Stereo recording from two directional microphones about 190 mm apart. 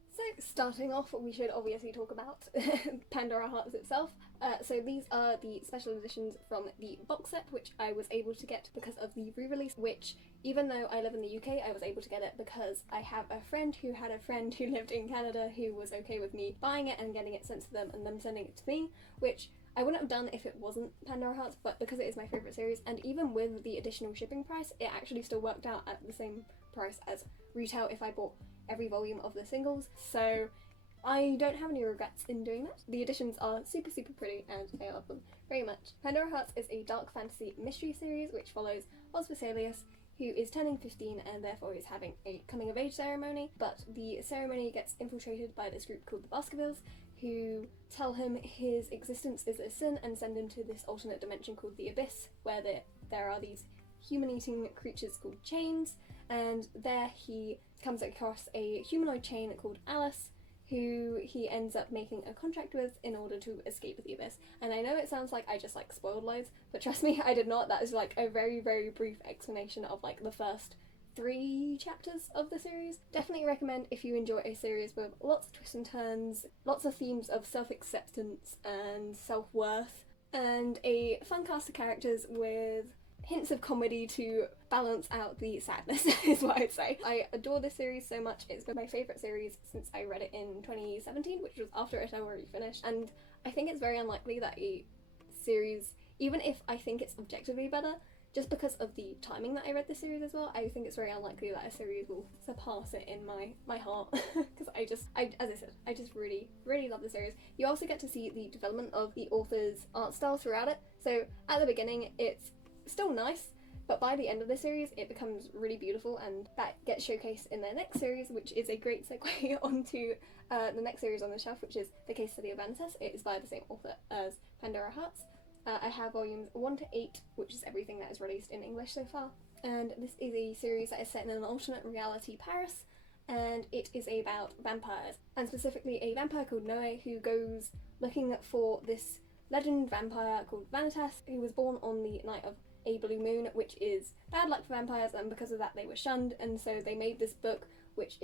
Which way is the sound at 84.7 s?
25° left (ahead or behind).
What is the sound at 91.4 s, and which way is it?
Speech, 25° left (ahead or behind).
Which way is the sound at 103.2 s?
30° left (ahead or behind).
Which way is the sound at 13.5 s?
30° left (ahead or behind).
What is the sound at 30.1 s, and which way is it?
A woman's voice, 30° left (ahead or behind).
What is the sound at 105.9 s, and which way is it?
A woman's voice, 30° left (ahead or behind).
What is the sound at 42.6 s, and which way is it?
A woman's voice, 30° left (ahead or behind).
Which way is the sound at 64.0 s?
30° left (ahead or behind).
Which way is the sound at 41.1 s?
30° left (ahead or behind).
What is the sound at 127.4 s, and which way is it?
A woman's voice, 30° left (ahead or behind).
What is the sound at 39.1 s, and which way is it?
A woman's voice, 30° left (ahead or behind).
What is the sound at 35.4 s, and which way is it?
A woman's voice, 25° left (ahead or behind).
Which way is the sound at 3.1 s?
25° left (ahead or behind).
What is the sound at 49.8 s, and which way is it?
A woman's voice, 25° left (ahead or behind).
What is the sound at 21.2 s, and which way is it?
A woman's voice, 25° left (ahead or behind).